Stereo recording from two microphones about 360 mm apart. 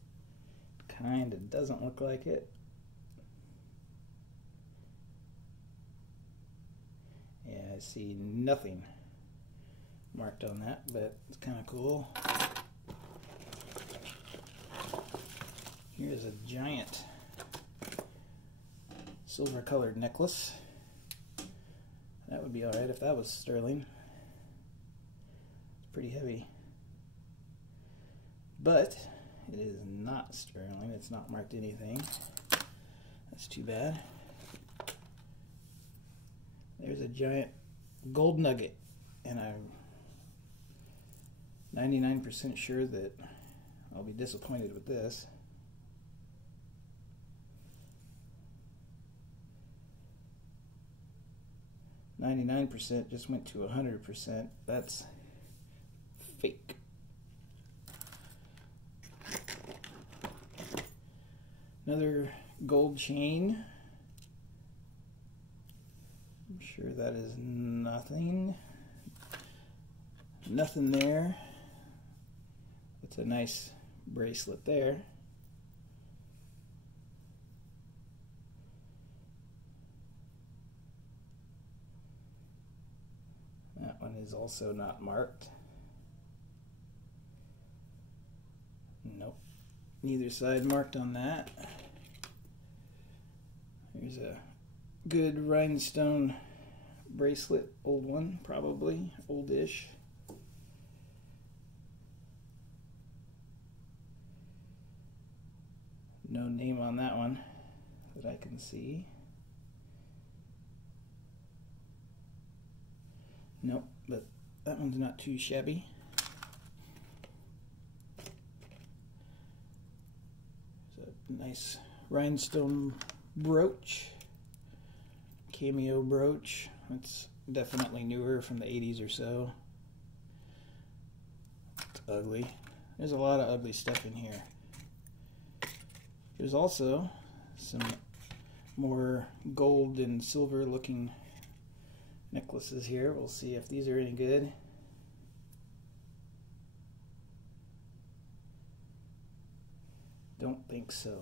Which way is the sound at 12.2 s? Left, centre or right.
Centre.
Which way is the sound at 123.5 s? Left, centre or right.
Centre.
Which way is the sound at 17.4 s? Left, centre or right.
Centre.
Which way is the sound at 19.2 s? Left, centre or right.
Left.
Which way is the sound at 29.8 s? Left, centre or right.
Left.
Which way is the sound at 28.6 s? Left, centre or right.
Left.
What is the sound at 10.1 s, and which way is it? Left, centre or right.
Speech, left.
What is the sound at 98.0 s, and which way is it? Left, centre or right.
Speech, left.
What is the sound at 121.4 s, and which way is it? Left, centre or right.
Speech, centre.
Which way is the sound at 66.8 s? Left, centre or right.
Left.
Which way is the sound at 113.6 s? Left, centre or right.
Left.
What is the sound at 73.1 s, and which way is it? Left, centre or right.
Mantra, left.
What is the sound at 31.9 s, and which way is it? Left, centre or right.
Speech, centre.